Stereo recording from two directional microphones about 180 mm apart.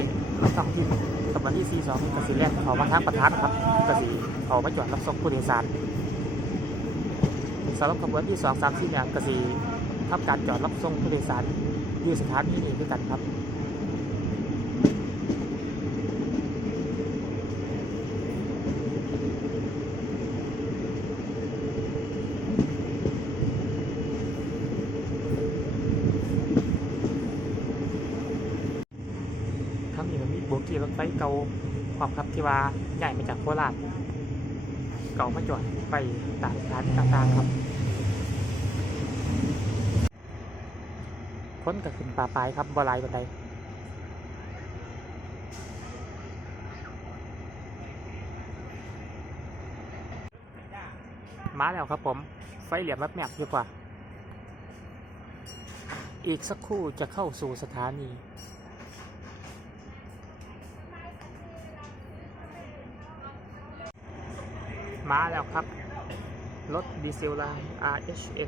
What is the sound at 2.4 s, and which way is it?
Speech, 20° right (ahead or behind).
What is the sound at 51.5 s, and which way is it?
Speech, 10° right (ahead or behind).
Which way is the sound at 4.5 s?
20° right (ahead or behind).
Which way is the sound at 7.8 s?
20° right (ahead or behind).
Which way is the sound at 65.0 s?
15° right (ahead or behind).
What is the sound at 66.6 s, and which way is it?
Speech, 15° right (ahead or behind).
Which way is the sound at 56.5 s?
25° right (ahead or behind).